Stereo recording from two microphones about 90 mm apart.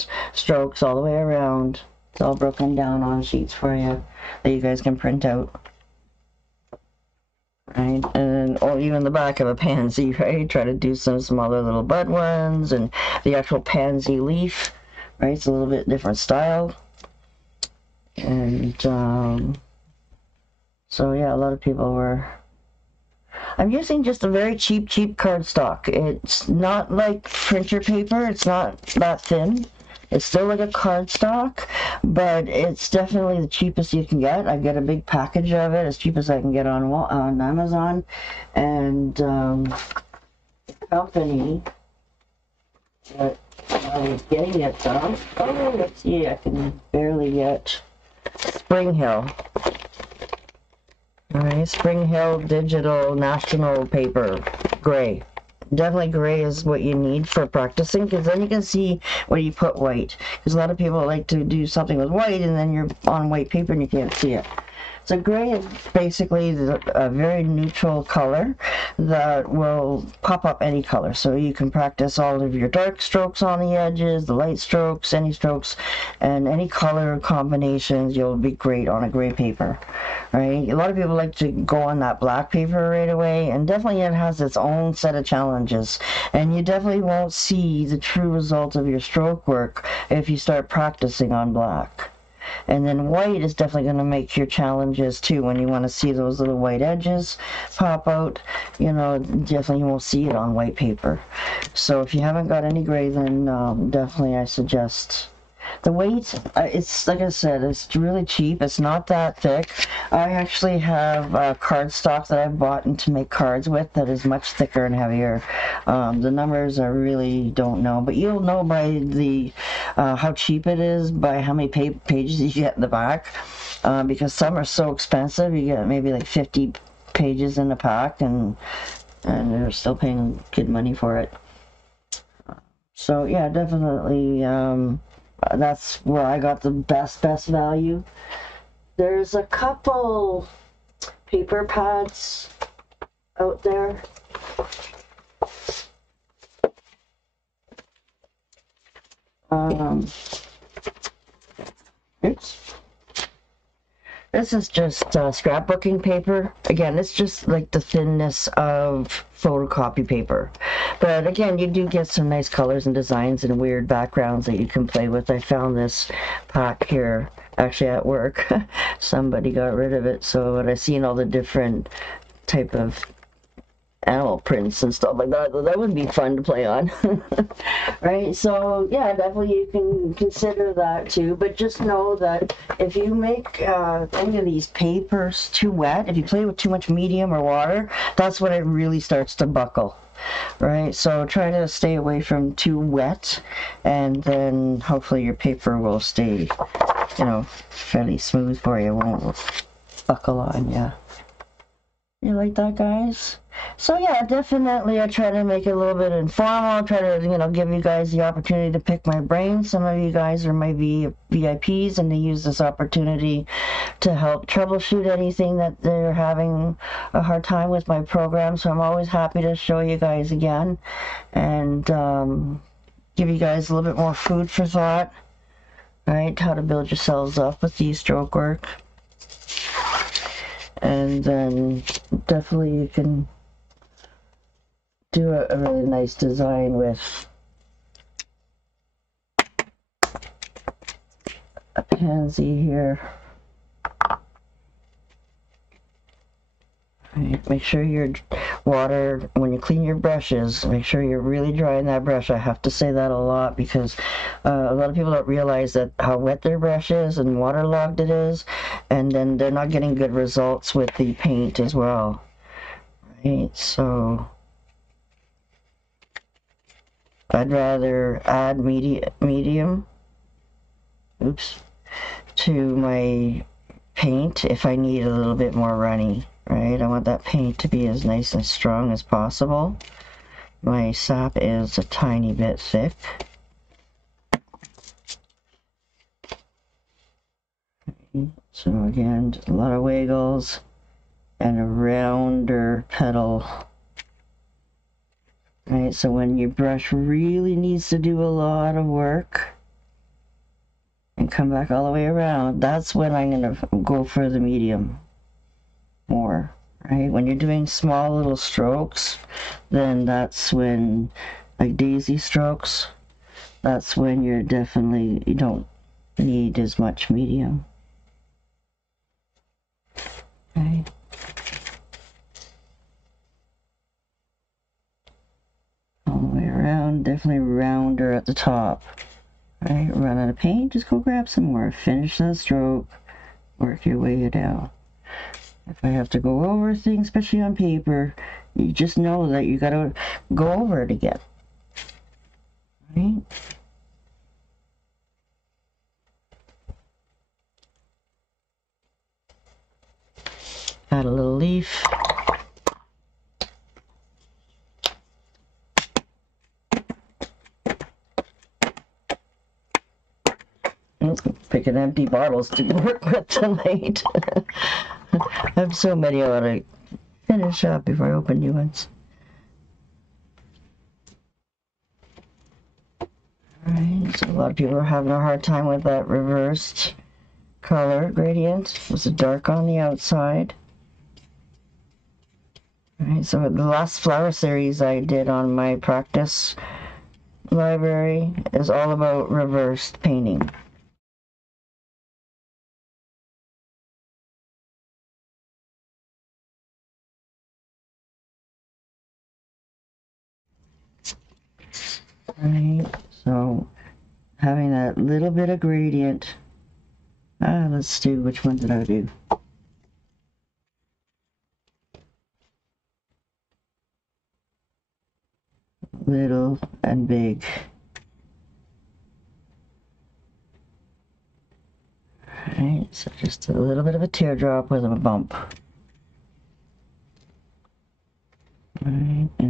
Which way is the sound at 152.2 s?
10° left (ahead or behind).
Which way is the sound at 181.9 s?
25° left (ahead or behind).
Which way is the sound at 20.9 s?
15° left (ahead or behind).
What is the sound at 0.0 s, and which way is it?
Speech, 10° left (ahead or behind).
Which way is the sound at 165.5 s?
10° right (ahead or behind).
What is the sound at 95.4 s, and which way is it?
Speech, centre (ahead or behind).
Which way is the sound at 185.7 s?
5° left (ahead or behind).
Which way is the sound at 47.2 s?
15° left (ahead or behind).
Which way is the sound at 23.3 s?
15° left (ahead or behind).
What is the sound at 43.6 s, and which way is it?
Speech, 20° left (ahead or behind).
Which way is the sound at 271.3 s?
5° left (ahead or behind).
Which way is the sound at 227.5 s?
20° left (ahead or behind).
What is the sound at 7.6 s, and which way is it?
Speech, 10° left (ahead or behind).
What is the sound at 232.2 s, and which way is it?
Speech, 20° right (ahead or behind).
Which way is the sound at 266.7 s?
Centre (ahead or behind).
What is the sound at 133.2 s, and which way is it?
Speech, 10° left (ahead or behind).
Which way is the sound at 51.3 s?
Centre (ahead or behind).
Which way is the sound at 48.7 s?
Centre (ahead or behind).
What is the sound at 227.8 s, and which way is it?
Speech, 5° right (ahead or behind).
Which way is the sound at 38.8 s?
5° left (ahead or behind).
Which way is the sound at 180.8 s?
5° left (ahead or behind).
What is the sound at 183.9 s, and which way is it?
Speech, 25° left (ahead or behind).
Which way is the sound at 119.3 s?
Centre (ahead or behind).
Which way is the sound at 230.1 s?
5° right (ahead or behind).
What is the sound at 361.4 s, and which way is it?
Speech, 20° right (ahead or behind).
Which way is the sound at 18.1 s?
5° right (ahead or behind).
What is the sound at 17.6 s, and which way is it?
Tick-tock, 5° left (ahead or behind).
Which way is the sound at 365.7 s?
5° right (ahead or behind).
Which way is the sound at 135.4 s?
15° left (ahead or behind).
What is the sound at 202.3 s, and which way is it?
A woman's voice, 20° left (ahead or behind).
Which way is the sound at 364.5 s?
5° right (ahead or behind).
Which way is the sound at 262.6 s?
5° right (ahead or behind).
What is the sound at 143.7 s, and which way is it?
Speech, 15° left (ahead or behind).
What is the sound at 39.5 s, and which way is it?
Speech, 15° left (ahead or behind).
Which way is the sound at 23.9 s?
10° left (ahead or behind).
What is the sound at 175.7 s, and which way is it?
Speech, 5° right (ahead or behind).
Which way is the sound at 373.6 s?
Centre (ahead or behind).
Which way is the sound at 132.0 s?
10° left (ahead or behind).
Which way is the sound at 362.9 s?
5° right (ahead or behind).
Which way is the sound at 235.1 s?
30° right (ahead or behind).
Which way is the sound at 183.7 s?
35° left (ahead or behind).